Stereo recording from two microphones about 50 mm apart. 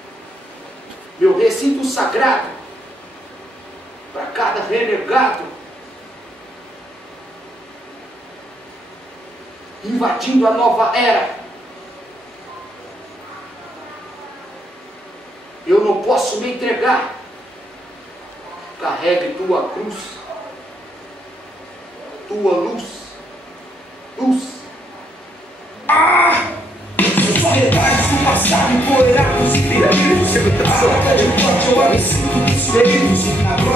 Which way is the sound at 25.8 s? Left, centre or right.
Left.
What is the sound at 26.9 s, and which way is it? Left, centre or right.
Music, left.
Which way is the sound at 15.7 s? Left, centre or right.
Centre.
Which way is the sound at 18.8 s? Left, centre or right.
Centre.